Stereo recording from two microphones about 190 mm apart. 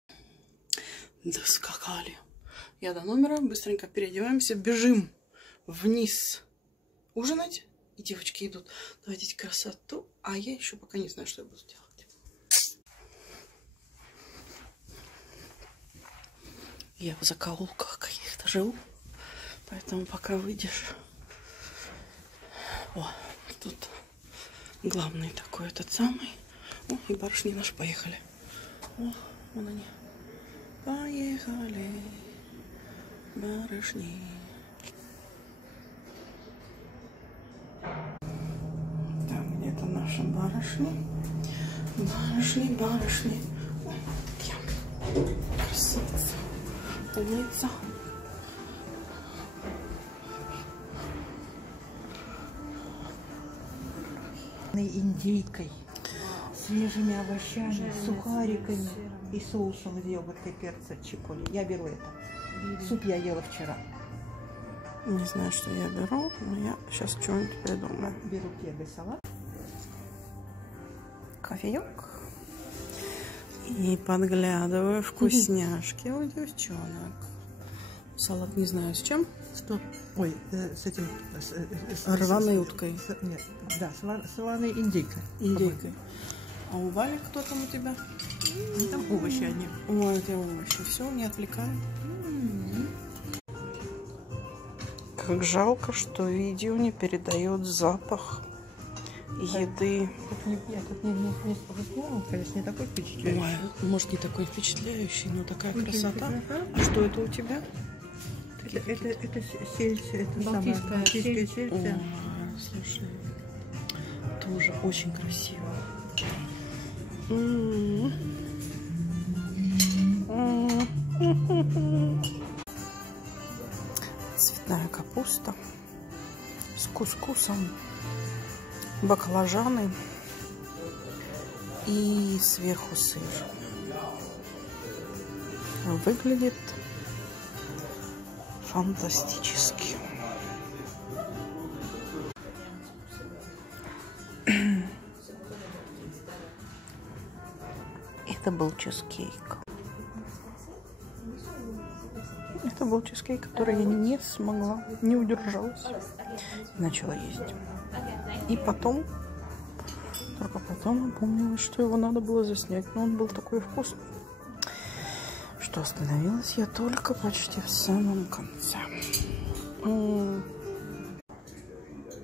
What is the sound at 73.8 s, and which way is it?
Speech, 5° left (ahead or behind).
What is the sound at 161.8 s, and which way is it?
A woman's voice, 5° left (ahead or behind).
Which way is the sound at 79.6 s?
15° right (ahead or behind).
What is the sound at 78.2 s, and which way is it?
Speech, 30° left (ahead or behind).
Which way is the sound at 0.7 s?
Centre (ahead or behind).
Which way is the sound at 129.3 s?
15° left (ahead or behind).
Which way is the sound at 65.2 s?
20° left (ahead or behind).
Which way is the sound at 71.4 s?
10° left (ahead or behind).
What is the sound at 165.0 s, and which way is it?
Cat, 10° left (ahead or behind).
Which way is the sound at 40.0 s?
10° right (ahead or behind).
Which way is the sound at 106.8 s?
10° left (ahead or behind).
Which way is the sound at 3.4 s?
Centre (ahead or behind).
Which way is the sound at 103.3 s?
20° left (ahead or behind).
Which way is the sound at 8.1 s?
Centre (ahead or behind).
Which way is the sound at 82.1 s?
20° left (ahead or behind).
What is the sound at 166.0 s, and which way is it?
A woman's voice, 15° left (ahead or behind).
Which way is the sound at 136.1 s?
20° left (ahead or behind).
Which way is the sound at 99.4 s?
5° left (ahead or behind).